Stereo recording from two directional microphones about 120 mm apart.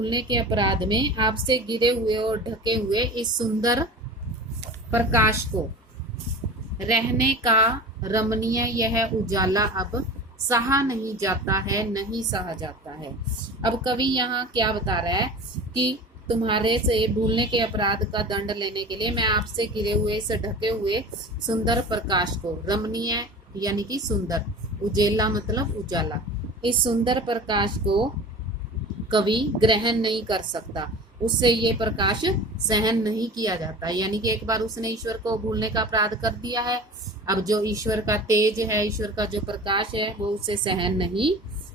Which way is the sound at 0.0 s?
35° right (ahead or behind).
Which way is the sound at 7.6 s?
25° right (ahead or behind).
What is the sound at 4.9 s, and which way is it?
A woman's voice, 20° right (ahead or behind).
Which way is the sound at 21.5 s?
40° right (ahead or behind).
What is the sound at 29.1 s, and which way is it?
A woman's voice, 40° right (ahead or behind).